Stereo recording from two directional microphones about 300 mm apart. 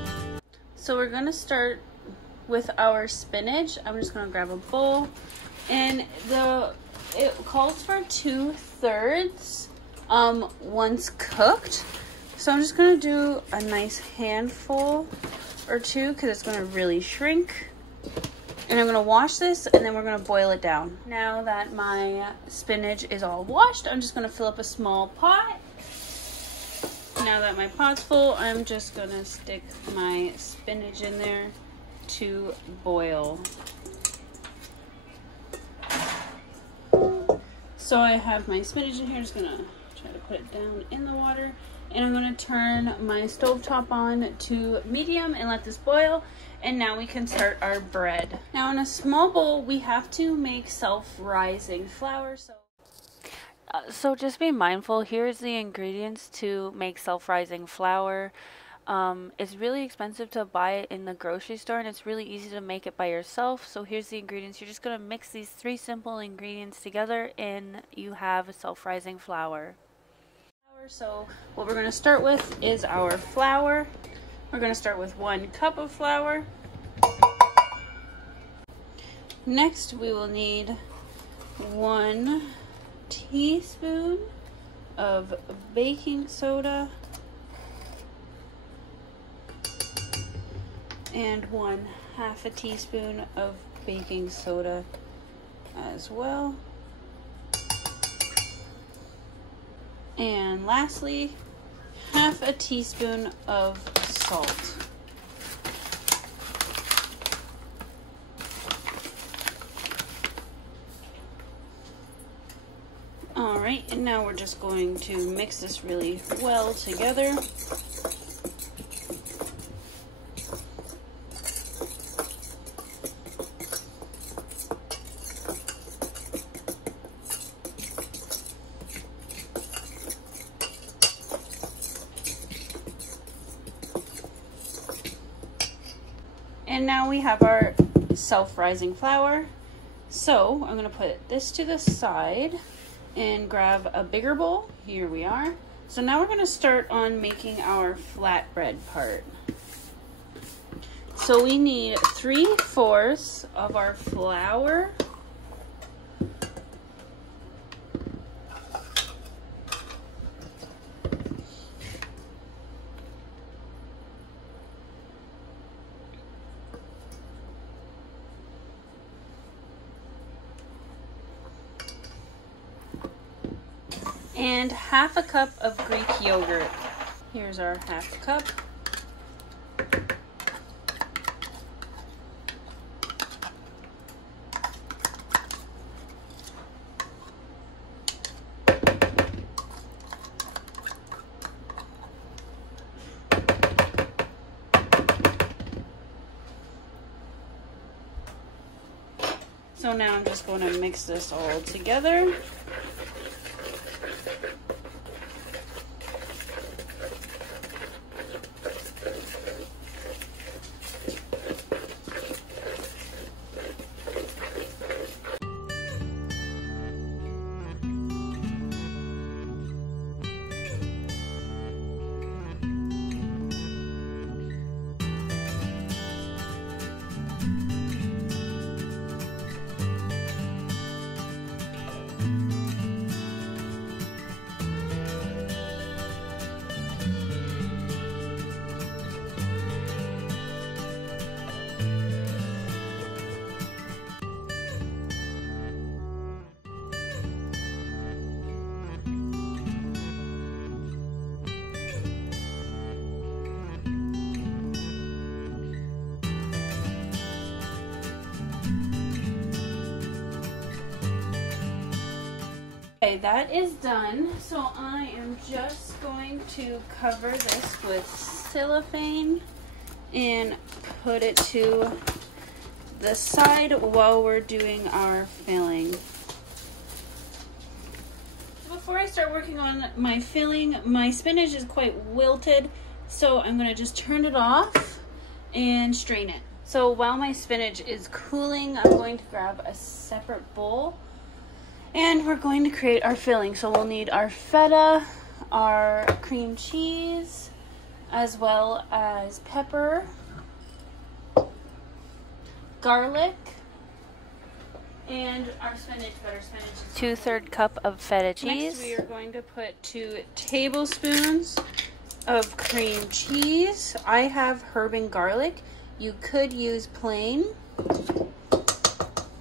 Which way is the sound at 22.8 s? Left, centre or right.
Centre.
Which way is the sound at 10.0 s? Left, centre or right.
Centre.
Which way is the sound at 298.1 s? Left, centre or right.
Centre.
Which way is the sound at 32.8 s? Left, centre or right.
Centre.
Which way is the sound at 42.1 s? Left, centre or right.
Centre.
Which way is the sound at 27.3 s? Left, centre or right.
Right.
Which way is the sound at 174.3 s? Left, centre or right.
Centre.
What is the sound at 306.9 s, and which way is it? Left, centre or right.
A woman's voice, centre.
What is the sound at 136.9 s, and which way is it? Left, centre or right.
A woman's voice, centre.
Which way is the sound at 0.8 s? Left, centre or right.
Centre.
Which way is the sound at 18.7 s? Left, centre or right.
Centre.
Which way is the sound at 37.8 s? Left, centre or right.
Centre.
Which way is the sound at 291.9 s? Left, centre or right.
Centre.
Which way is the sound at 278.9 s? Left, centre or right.
Centre.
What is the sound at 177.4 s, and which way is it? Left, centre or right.
Speech, centre.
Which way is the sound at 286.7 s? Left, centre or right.
Centre.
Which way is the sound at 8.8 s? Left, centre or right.
Centre.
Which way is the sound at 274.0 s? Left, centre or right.
Right.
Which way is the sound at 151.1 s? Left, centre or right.
Centre.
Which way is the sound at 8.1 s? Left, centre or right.
Centre.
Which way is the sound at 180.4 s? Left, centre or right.
Centre.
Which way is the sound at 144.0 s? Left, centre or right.
Centre.